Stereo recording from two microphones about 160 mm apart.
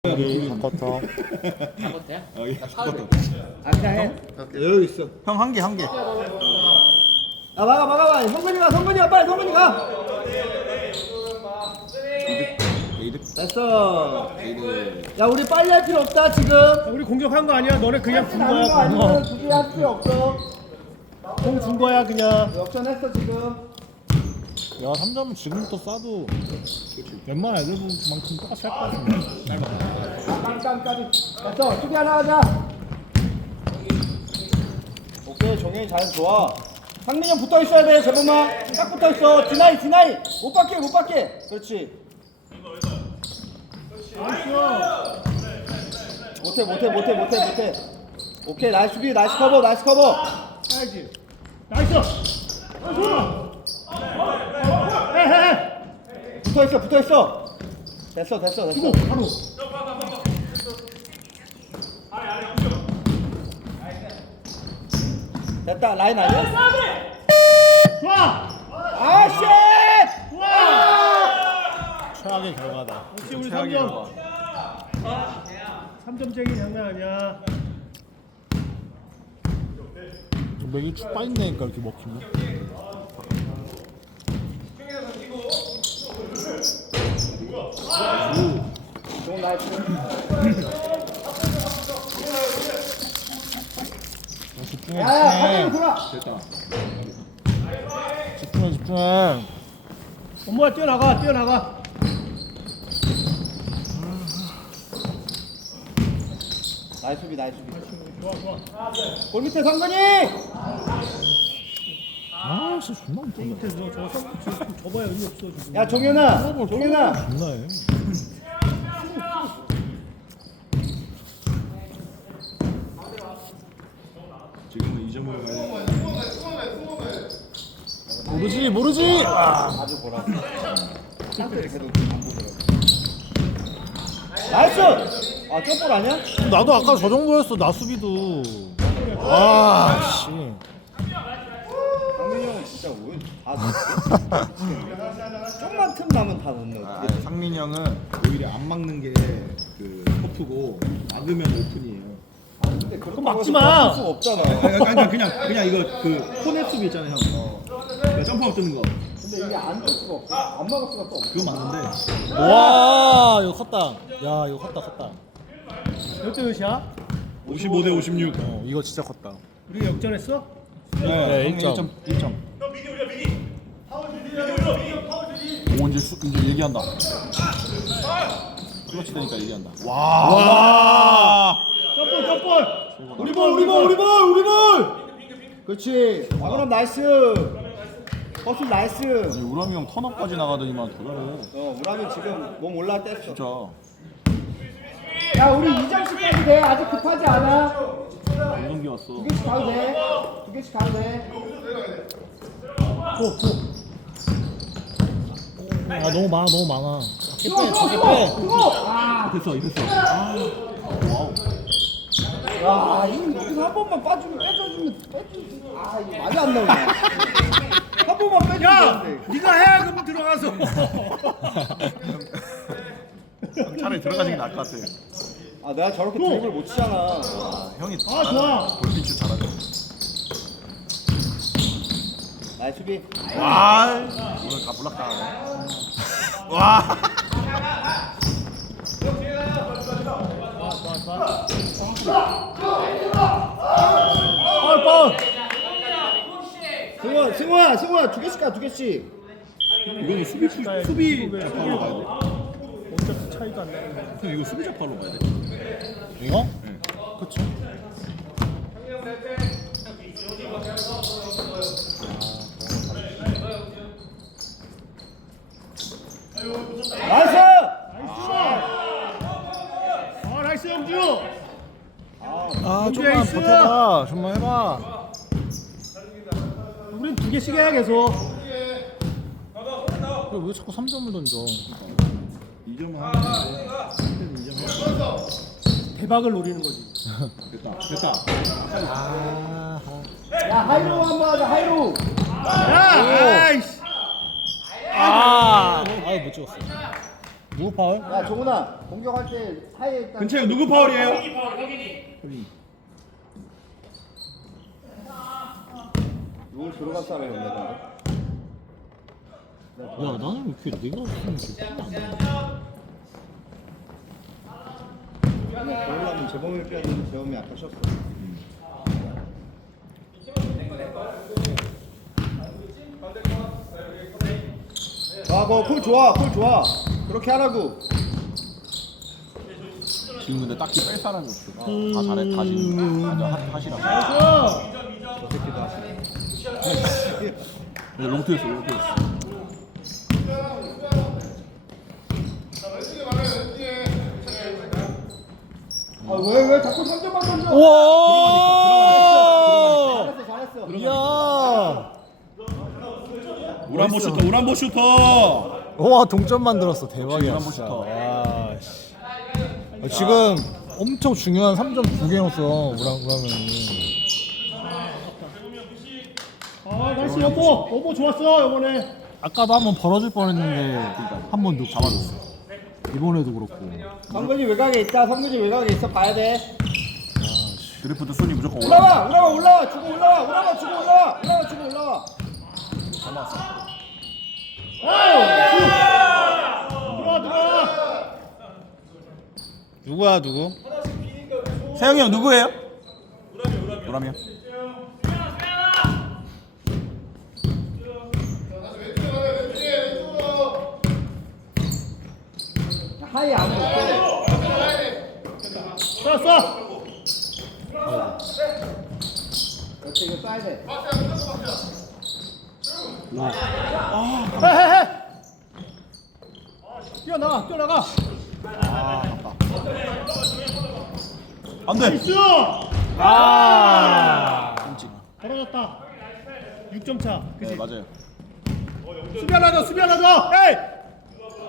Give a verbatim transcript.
바꿨어. 바꿨대요? 어, 예. 바꿨어. 앉아 해. 여기 있어. 형 한 개 한 개. 아 막아 막아. 성근이 가 성근이 가 빨리 성근이 가. 이득. 됐어. 이득. 야 우리 빨리 할 필요 없다 지금. 우리 공격한 거 아니야. 너네 그냥 준 거야. 아니면 굳이 할 필요 없어. 공 준 거야 그냥. 역전했어 지금. 야 삼 점은 지금부터 쏴도 웬만한 애들만큼 똑같이 할 것 같은데. 깜깜까지. 됐어. 수비 하나 하자. 오케이 정현이 잘 좋아. 상민이 형 붙어 있어야 돼. 저번만 딱 붙어 있어. 디나이 디나이 못 받게 못 받게. 그렇지. 못해 못해 못해 못해 못해. 오케이 나이스 수비 나이스 커버 나이스 커버. 해야지. 나이스. 붙어 있어 붙어 있어. 됐어 됐어 됐어. 주고 바로. 됐다 라인 아니야? 좋아. 아 쉣. 좋아. 최악의 결과다. 역시 우리 삼 점. 삼 점쟁이 장난 아니야. 맥이 쭉 빠진다니까 이렇게 먹히면. 좋은 나이스. 집중해. 야야 됐다. 집중해 집중해. 엄마야 뛰어나가 뛰어나가. 나이스 수비 나이스 수비. 좋아 좋아. 골 밑에 성근이. 아 진짜 존나 못해. 밑에 저 저 저봐야 의미 없어 지금. 야 종현아 종현아. 존나해. 지금은 이 점을 가야 돼. 모르지 모르지. 아 아주 보라. 나이스. 아 점볼 아니야? 나도 아까 저 정도였어 나 수비도. 아 씨. 상민이 형은 진짜 왜 다 좀만 틈 나면 다 넣네. 아, 상민이 형은 오히려 안 막는 게 그 커프고 막으면 오픈이에요. 아 근데 그럼 막지 마. 수 없잖아. 그냥 그냥 그냥 이거 그 코넷 수비 있잖아요 형. 어. 그러니까 점프업 뜨는 거. 근데 이게 안 뜰 수가 없어. 안 막을 수가 또 없어. 그거 맞는데. 와 이거 컸다. 야 이거 컸다 컸다. 몇 대 몇이야? 오십오 대 오십육. 어 이거 진짜 컸다. 우리 역전했어? 네, 네 일 점. 일 점. 형 미기 우리야 미기. 파울 주디. 미기 파울 주디. 오 이제 수, 이제 얘기한다. 클러치 되니까 얘기한다. 와. 와. 점볼 점볼. 우리 볼 우리 볼 우리 볼 우리 볼. 그렇지. 아 그럼 나이스. 버스 나이스. 아니 우람이 형 턴업까지 나가더니만 더 잘해. 어 우람이 지금 몸 올라 뗐어. 진짜. 야 우리 이 점씩 가도 돼. 아직 급하지 않아. 공동기 왔어. 두 개씩 가도 돼. 두 개씩 가도 돼. 고 고. 아 너무 많아 너무 많아. 빼 빼 저기 빼. 아 됐어 됐어. 아 와우. 와 이거 여기서 한 번만 빠주면 빼줘주면 빼주지. 아 이거 말이 안 나오네. 한 번만 빼주면 돼. 네가 해야 그럼 들어가서. 차라리 들어가는 게 나을 것 같아. 아 내가 저렇게 드립을 못 치잖아. 아, 형이 아 좋아. 볼빛슛 잘하네. 나이스 수비. 와 오늘 다 몰랐다. 와. 어, 뻔. 승호야, 승호야, 승호야, 두 개씩 가, 두 개씩. 이거는 수비 수비 자파로 가야 돼. 혼자 차이도 안 나는데. 이거 수비 자파로 가야 돼. 이거? 네. 그렇죠. 나이스! 아, 나이스 영주! 아, 좀만 버텨봐. 좀만 해봐. 우린 두 개씩 해야 계속. 왜 자꾸 삼 점을 던져? 이 점만 하면 돼. 대박을 노리는 거지. 됐다, 됐다. 아, 야, 하이로 한번 하자, 하이로! 야! 아이씨! 아, 아유 못 찍었어. 누구 파울? 야 정훈아 공격할 때 사이에 근처에 누구 파울이에요? 혁인이 파울, 혁인이. 롤 들어간 사람이 없네. 야 나는 왜 이렇게 내가 쓰는 게 그러려면 재범을 빼야 되는데 재범이 아까 쉬었어. 음. 아, 그거 콜 좋아, 콜 좋아. 그렇게 하라고. 지금 근데 딱히 뺄 사람이 없어. 음... 다 잘해, 다 지금 하시라고. 저 새끼도 하시네. 롱투였어, 롱투였어. 아, 왜, 왜 자꾸 삼 점만 던져? 우와! 들어가니까, 들어가니까. 잘했어, 잘했어. 이야! 우람보 슈터, 우람보 슈터. 와 동점 만들었어. 대박이야 진짜. 야, 씨. 아, 지금 엄청 중요한 삼 점 두 개 넣었어. 우람 우람이. 아 나이스 여보. 여보 좋았어 이번에. 아까도 한번 벌어질 뻔했는데 한 번 넣고 잡아줬어. 이번에도 그렇고. 성근이 외곽에 있다. 성근이 외곽에 있어. 봐야 돼. 아, 드리프트 손이 무조건 올라와. 올라와 올라와 주고 올라와. 올라와 주고 올라와. 올라와 주고 올라와. 잘 나왔어. 들어와 들어와. 누구야 누구? 세영이 형 누구예요? 우람이 우람이. 우람이요? 하이 안 돼. 쏴 쏴. 그렇지 이거 쏴야 돼. 아, 헤헤헤. 뛰어나가, 뛰어나가. 아, 안 돼. 나이스. 아, 벌어졌다. 육 점 차. 그치? 네, 맞아요. 수비 하나 더, 수비 하나 더. 에이.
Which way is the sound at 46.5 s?
45° right (ahead or behind).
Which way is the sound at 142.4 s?
55° right (ahead or behind).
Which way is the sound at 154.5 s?
80° right.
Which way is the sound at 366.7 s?
60° left (ahead or behind).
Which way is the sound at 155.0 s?
70° right (ahead or behind).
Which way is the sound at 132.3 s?
Centre (ahead or behind).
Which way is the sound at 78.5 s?
5° left (ahead or behind).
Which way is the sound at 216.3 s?
45° right (ahead or behind).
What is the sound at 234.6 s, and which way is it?
Speech, 20° right (ahead or behind).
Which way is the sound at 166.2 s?
20° left (ahead or behind).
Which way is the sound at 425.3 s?
65° left (ahead or behind).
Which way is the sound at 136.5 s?
45° left (ahead or behind).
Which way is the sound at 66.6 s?
30° right (ahead or behind).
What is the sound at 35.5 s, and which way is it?
Speech, 40° right (ahead or behind).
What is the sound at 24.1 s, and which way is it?
Basketball bounce, 15° left (ahead or behind).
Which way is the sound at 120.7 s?
35° left (ahead or behind).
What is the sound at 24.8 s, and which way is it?
Speech, 35° right (ahead or behind).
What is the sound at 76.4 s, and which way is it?
Speech, 90° left.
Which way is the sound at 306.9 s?
25° right (ahead or behind).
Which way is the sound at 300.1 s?
65° right (ahead or behind).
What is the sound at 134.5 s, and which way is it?
Speech, 45° right (ahead or behind).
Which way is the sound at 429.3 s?
90° left.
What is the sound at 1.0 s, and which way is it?
Speech, 50° right (ahead or behind).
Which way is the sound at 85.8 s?
10° left (ahead or behind).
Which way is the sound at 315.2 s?
Centre (ahead or behind).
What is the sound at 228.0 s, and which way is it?
Speech, 60° left (ahead or behind).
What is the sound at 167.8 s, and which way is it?
Speech, 70° right (ahead or behind).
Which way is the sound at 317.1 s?
50° right (ahead or behind).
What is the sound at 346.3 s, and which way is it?
Speech, 40° right (ahead or behind).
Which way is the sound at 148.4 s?
50° right (ahead or behind).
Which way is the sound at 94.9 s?
50° right (ahead or behind).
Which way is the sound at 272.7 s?
40° left (ahead or behind).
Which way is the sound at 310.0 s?
40° right (ahead or behind).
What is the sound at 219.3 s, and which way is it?
Music, 90° left.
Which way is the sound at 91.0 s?
25° right (ahead or behind).